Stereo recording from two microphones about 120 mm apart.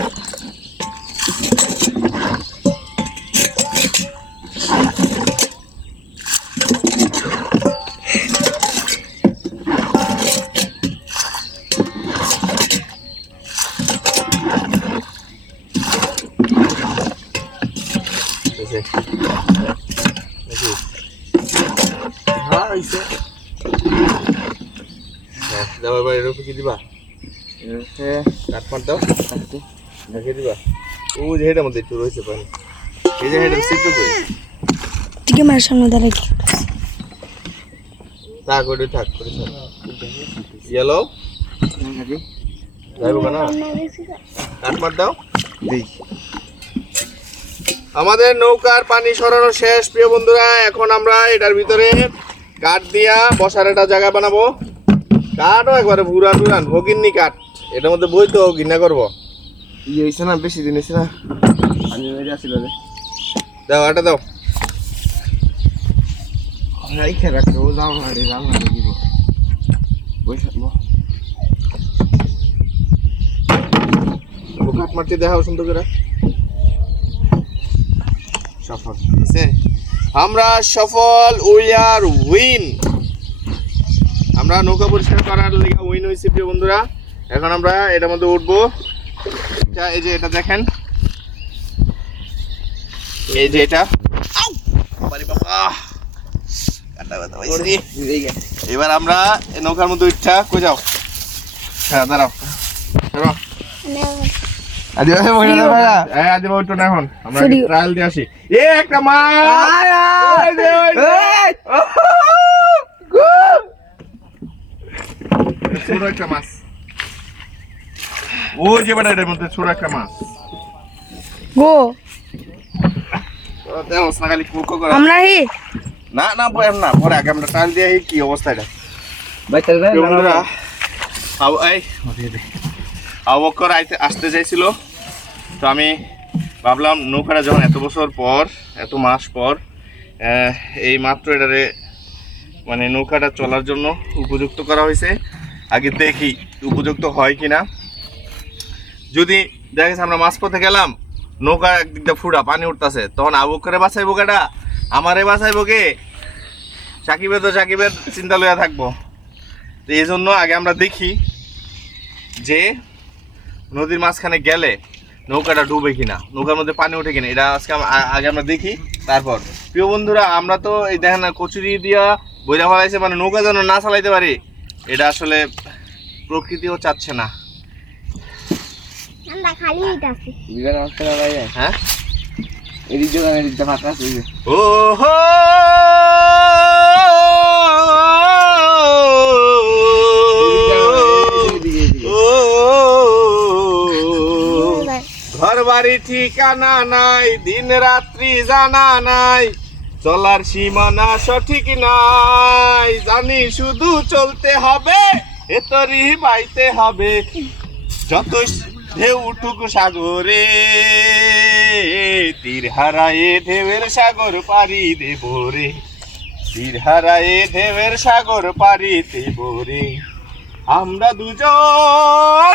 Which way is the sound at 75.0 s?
50° right (ahead or behind).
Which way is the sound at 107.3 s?
20° right (ahead or behind).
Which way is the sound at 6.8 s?
50° right (ahead or behind).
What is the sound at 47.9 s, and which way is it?
Speech, 35° right (ahead or behind).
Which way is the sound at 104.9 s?
15° right (ahead or behind).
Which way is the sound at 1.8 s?
25° right (ahead or behind).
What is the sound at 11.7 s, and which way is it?
Music, 15° right (ahead or behind).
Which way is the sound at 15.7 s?
35° right (ahead or behind).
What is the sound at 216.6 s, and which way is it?
Speech, 25° right (ahead or behind).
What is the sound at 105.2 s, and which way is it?
Speech, 35° right (ahead or behind).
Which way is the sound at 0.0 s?
35° right (ahead or behind).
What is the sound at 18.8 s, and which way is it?
Wild animals, 25° right (ahead or behind).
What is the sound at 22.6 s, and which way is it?
Speech, 30° right (ahead or behind).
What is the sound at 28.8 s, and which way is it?
Speech, 45° right (ahead or behind).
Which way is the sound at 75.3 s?
25° right (ahead or behind).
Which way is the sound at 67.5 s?
65° right (ahead or behind).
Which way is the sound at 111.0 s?
45° right (ahead or behind).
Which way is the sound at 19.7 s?
35° right (ahead or behind).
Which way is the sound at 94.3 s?
5° right (ahead or behind).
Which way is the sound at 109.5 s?
25° right (ahead or behind).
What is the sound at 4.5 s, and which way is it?
Roar, 50° right (ahead or behind).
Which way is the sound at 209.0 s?
30° right (ahead or behind).